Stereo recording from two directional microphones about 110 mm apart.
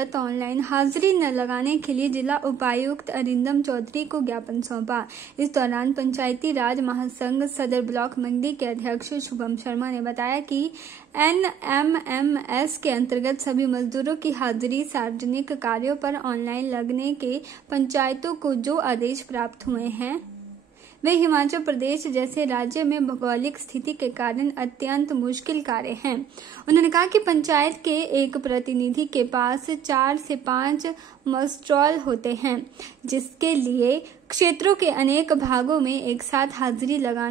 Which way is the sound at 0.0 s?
30° right (ahead or behind).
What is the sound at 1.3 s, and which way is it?
A woman's voice, 15° right (ahead or behind).